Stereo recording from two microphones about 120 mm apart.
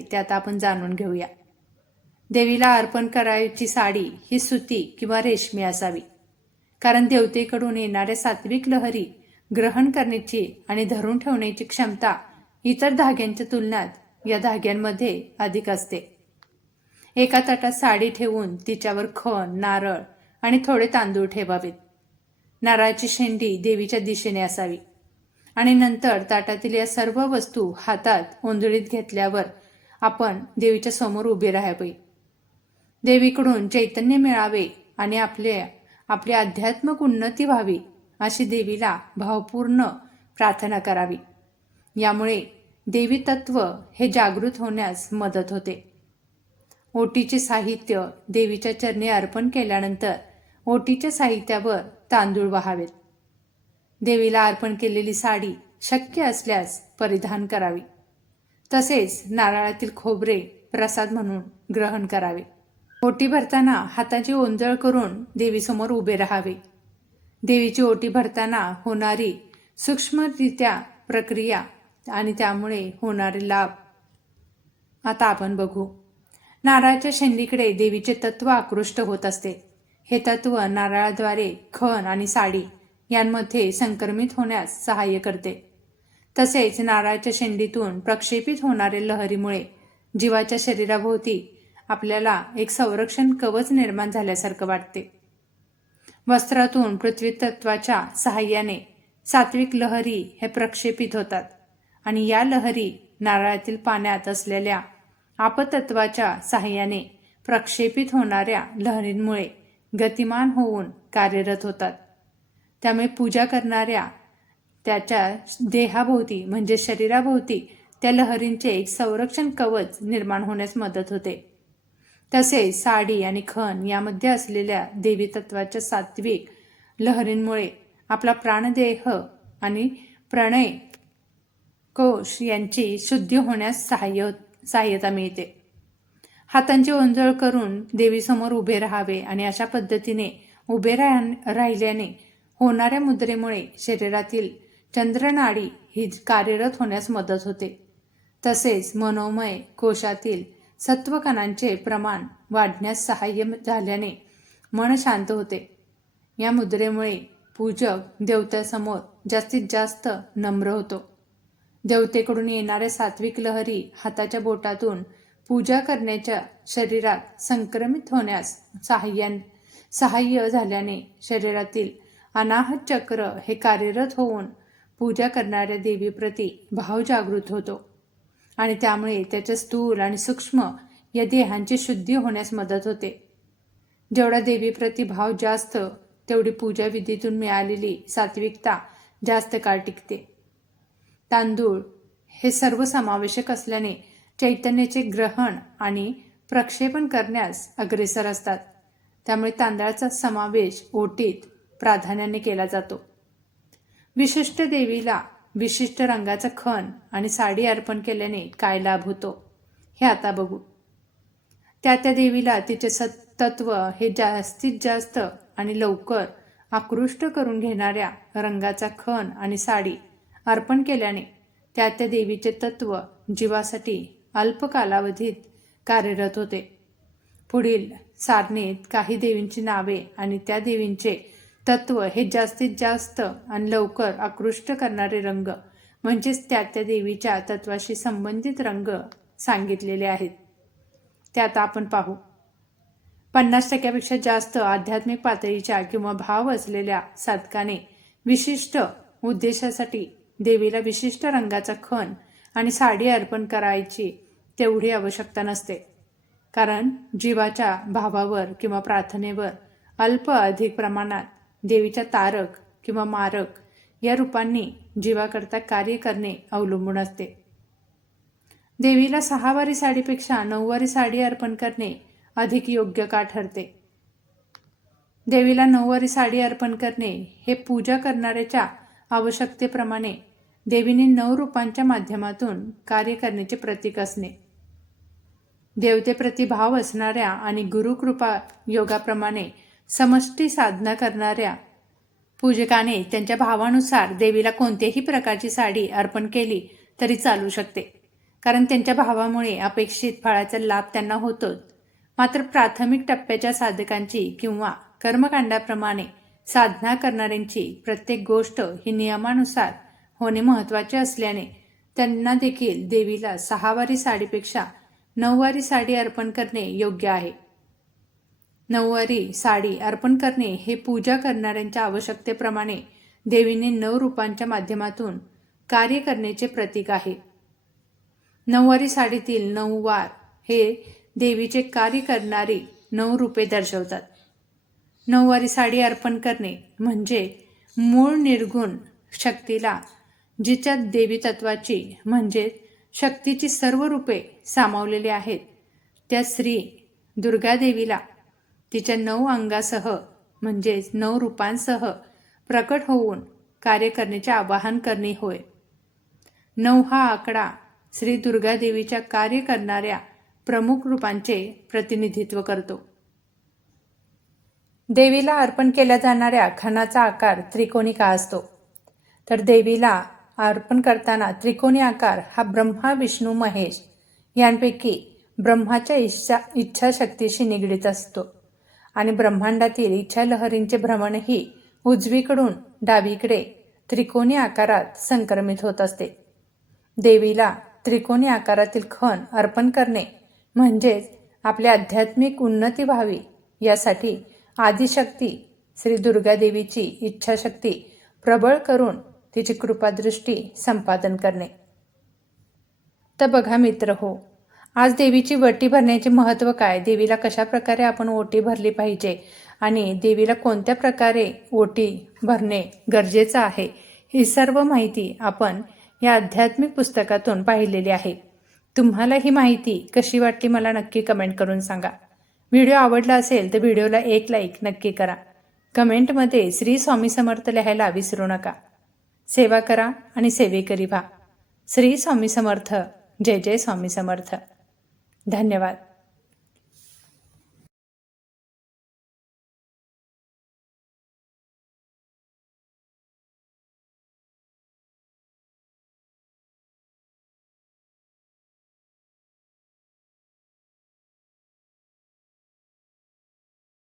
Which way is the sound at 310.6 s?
25° right (ahead or behind).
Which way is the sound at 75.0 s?
20° right (ahead or behind).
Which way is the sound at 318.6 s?
20° right (ahead or behind).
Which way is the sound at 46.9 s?
25° right (ahead or behind).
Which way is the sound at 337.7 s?
Centre (ahead or behind).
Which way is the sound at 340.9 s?
10° right (ahead or behind).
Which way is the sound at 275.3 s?
25° right (ahead or behind).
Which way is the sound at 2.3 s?
20° right (ahead or behind).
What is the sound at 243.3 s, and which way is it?
A woman's voice, 25° right (ahead or behind).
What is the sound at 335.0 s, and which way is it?
A woman's voice, 15° right (ahead or behind).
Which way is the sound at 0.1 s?
25° right (ahead or behind).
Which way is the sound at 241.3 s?
25° right (ahead or behind).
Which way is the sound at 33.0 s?
25° right (ahead or behind).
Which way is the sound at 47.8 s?
25° right (ahead or behind).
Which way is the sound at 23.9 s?
25° right (ahead or behind).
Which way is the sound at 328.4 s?
20° right (ahead or behind).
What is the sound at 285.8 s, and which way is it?
A woman's voice, 25° right (ahead or behind).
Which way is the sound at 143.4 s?
25° right (ahead or behind).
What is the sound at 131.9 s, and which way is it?
A woman's voice, 20° right (ahead or behind).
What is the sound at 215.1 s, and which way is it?
A woman's voice, 20° right (ahead or behind).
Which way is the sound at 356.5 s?
15° right (ahead or behind).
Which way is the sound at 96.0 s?
25° right (ahead or behind).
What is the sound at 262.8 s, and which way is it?
A woman's voice, 20° right (ahead or behind).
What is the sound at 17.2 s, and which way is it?
A woman's voice, 20° right (ahead or behind).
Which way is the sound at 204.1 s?
25° right (ahead or behind).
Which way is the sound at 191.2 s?
30° right (ahead or behind).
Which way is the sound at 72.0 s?
25° right (ahead or behind).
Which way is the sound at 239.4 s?
25° right (ahead or behind).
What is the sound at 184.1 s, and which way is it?
A woman's voice, 25° right (ahead or behind).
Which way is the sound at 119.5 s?
20° right (ahead or behind).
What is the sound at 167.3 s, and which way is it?
A woman's voice, 30° right (ahead or behind).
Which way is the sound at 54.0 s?
25° right (ahead or behind).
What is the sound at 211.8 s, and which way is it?
A woman's voice, 25° right (ahead or behind).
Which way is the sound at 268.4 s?
25° right (ahead or behind).